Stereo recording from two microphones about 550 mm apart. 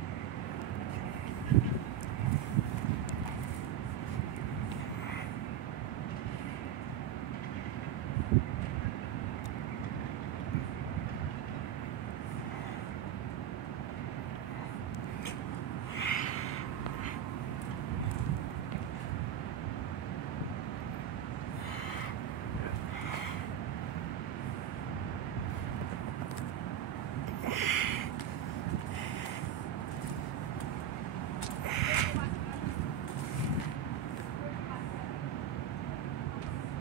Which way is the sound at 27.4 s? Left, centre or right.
Left.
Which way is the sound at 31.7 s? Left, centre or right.
Left.